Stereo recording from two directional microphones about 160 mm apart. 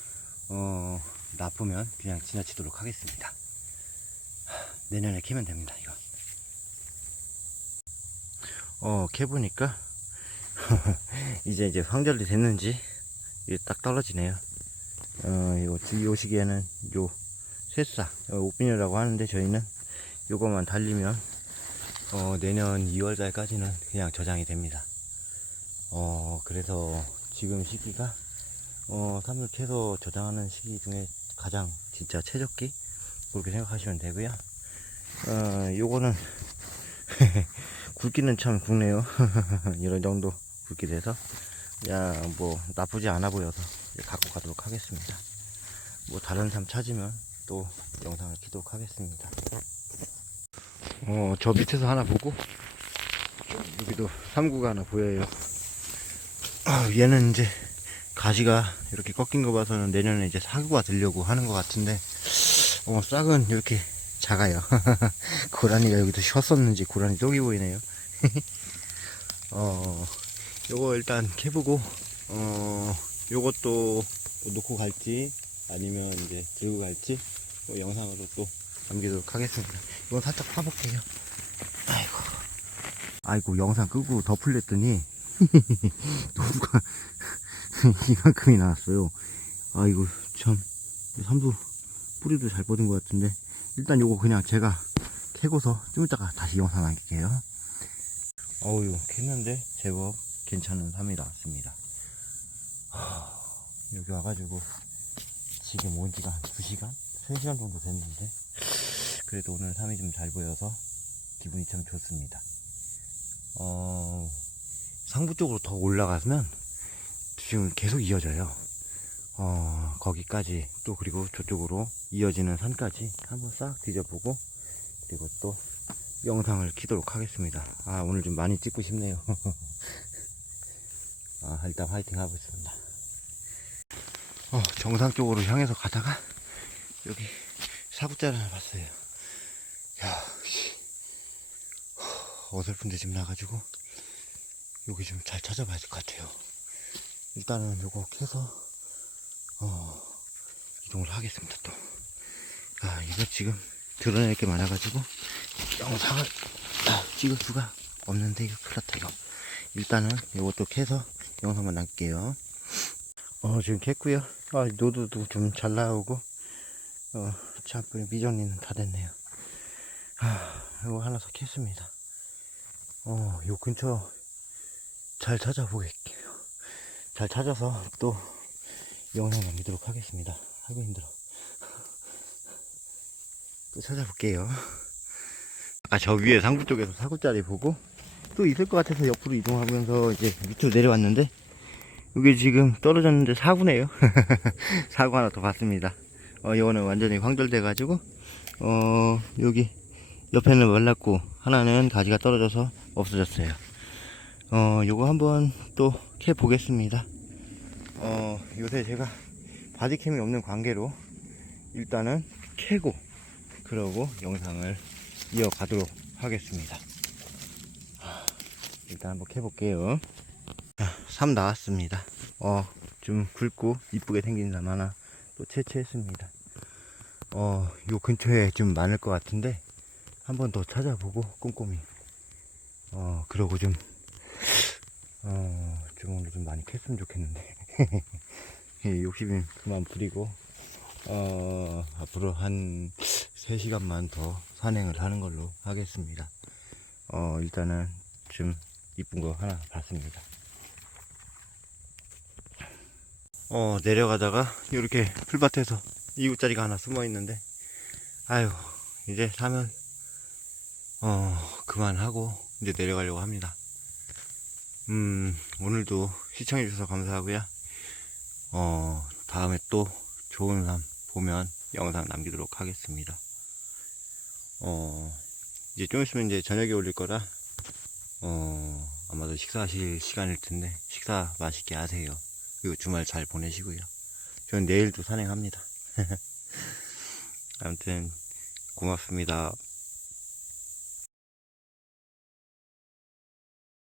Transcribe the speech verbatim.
어, 나쁘면 그냥 지나치도록 하겠습니다. 내년에 캐면 됩니다, 이거. 어, 캐보니까 이제 이제 황절이 됐는지 이게 딱 떨어지네요. 어, 요, 요 시기에는 요 새싹, 옥비녀라고 하는데 저희는 요것만 달리면 어, 내년 이월 달까지는 그냥 저장이 됩니다. 어, 그래서 지금 시기가 어, 삼월 채소 저장하는 시기 중에 가장 진짜 최적기 그렇게 생각하시면 되고요. 어, 요거는 굵기는 참 굵네요. 이런 정도 굵기 돼서 야, 뭐 나쁘지 않아 보여서 갖고 가도록 하겠습니다. 뭐 다른 삶 찾으면 또 영상을 키도록 하겠습니다. 어, 저 밑에서 하나 보고 여기도 삼구가 하나 보여요. 아, 얘는 이제 가시가 이렇게 꺾인 거 봐서는 내년에 이제 사구가 되려고 하는 것 같은데 어, 싹은 이렇게 작아요. 고라니가 여기도 쉬었었는지 고라니 쪽이 보이네요. 어, 요거 일단 캐보고 어, 요것도 놓고 갈지 아니면 이제 들고 갈지 뭐 영상으로 또 남기도록 하겠습니다. 이건 살짝 파볼게요. 아이고, 아이고 영상 끄고 덮을랬더니 노루가 이만큼이 나왔어요. 아이고 참, 삼두 뿌리도 잘 뻗은 것 같은데 일단 요거 그냥 제가 캐고서 좀 이따가 다시 영상 남길게요. 어우, 캤는데 제법 괜찮은 삶이 나왔습니다. 하, 여기 와가지고 지금 온 지가 한 두 시간? 세 시간 정도 됐는데 그래도 오늘 삶이 좀 잘 보여서 기분이 참 좋습니다. 어, 상부 쪽으로 더 올라가면 지금 계속 이어져요. 어, 거기까지 또 그리고 저쪽으로 이어지는 산까지 한번 싹 뒤져보고 그리고 또 영상을 키도록 하겠습니다. 아, 오늘 좀 많이 찍고 싶네요. 아, 일단 화이팅 하고 있습니다. 어, 정상 쪽으로 향해서 가다가 여기 사구자를 하나 봤어요. 야, 씨. 어설픈 데 좀 나가지고 여기 좀 잘 찾아봐야 될 것 같아요. 일단은 요거 캐서 어, 이동을 하겠습니다. 또 아, 이거 지금 드러낼 게 많아가지고 영상을 아, 찍을 수가 없는데 이거 큰일 났다. 이거 일단은 요것도 캐서 영상만 남길게요. 어, 지금 캤고요. 아, 노드도 좀 잘 나오고 어, 참 미정리는 다 됐네요. 아, 이거 하나 더 캤습니다. 어, 요 근처 잘 찾아보겠게요. 잘 찾아서 또 영상 남기도록 하겠습니다. 아이고 힘들어. 또 찾아볼게요. 아까 저 위에 상부 쪽에서 사구짜리 보고 또 있을 것 같아서 옆으로 이동하면서 이제 밑으로 내려왔는데 여기 지금 떨어졌는데 사구네요. 사구 하나 더 봤습니다. 어, 이거는 완전히 황절돼 가지고 어, 여기 옆에는 말랐고 하나는 가지가 떨어져서 없어졌어요. 어, 요거 한번 또 캐 보겠습니다. 어, 요새 제가 바디캠이 없는 관계로 일단은 캐고 그러고 영상을 이어가도록 하겠습니다. 일단 한번 캐볼게요. 삼 나왔습니다. 어, 좀 굵고 이쁘게 생긴 삶 하나 또 채취했습니다. 어, 요 근처에 좀 많을 것 같은데 한번 더 찾아보고 꼼꼼히 어, 그러고 좀 어, 좀 오늘 좀 많이 캤으면 좋겠는데 욕심 그만 부리고 어, 앞으로 한 세 시간만 더 산행을 하는 걸로 하겠습니다. 어, 일단은 좀 이쁜 거 하나 봤습니다. 어, 내려가다가 이렇게 풀밭에서 이구짜리가 하나 숨어 있는데 아유, 이제 사면 어, 그만하고 이제 내려가려고 합니다. 음, 오늘도 시청해 주셔서 감사하고요. 어, 다음에 또 좋은 삶 보면 영상 남기도록 하겠습니다. 어, 이제 좀 있으면 이제 저녁에 올릴 거라 어, 아마도 식사하실 시간일 텐데 식사 맛있게 하세요. 그리고 주말 잘 보내시고요. 저는 내일도 산행합니다. 아무튼 고맙습니다.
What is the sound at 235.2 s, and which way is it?
Speech, 5° right (ahead or behind).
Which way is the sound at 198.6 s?
45° left (ahead or behind).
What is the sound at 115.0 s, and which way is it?
Speech, centre (ahead or behind).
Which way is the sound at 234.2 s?
15° left (ahead or behind).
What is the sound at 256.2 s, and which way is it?
Speech, centre (ahead or behind).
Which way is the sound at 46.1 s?
5° right (ahead or behind).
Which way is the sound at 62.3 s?
40° left (ahead or behind).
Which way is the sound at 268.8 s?
15° right (ahead or behind).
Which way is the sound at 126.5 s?
Centre (ahead or behind).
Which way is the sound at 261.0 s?
10° right (ahead or behind).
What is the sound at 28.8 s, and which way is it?
Speech, 25° right (ahead or behind).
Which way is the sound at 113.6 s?
5° right (ahead or behind).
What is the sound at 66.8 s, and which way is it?
Speech, 15° left (ahead or behind).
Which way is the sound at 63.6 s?
25° left (ahead or behind).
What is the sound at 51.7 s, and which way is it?
Speech, 15° left (ahead or behind).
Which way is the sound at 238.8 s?
5° left (ahead or behind).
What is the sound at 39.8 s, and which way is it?
Speech, centre (ahead or behind).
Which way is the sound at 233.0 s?
5° right (ahead or behind).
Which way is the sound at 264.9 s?
5° left (ahead or behind).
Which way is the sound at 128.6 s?
30° left (ahead or behind).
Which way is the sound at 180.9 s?
40° right (ahead or behind).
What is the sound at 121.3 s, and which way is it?
Speech, 10° left (ahead or behind).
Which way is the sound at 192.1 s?
15° left (ahead or behind).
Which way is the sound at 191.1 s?
50° left (ahead or behind).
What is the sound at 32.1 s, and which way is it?
Cricket, 10° right (ahead or behind).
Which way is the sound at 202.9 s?
30° left (ahead or behind).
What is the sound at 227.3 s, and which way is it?
Speech, centre (ahead or behind).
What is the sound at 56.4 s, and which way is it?
Speech, centre (ahead or behind).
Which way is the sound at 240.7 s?
45° left (ahead or behind).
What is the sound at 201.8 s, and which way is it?
Speech, 55° left (ahead or behind).